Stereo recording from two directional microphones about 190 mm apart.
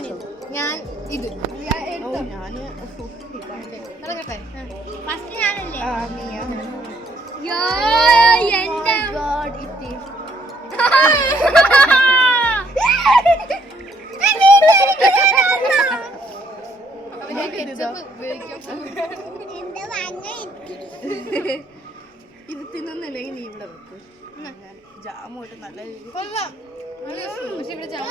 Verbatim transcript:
ഞാൻ ഇത് ഞാന് ഫസ്റ്റ് ഞാനല്ലേ ഇത് തിന്നുന്നില്ലെങ്കിൽ നീ ഇവിടെ വെക്കും ജാമോട്ട് നല്ല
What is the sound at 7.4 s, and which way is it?
Child singing, 5° left (ahead or behind).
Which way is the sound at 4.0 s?
15° left (ahead or behind).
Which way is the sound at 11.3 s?
5° left (ahead or behind).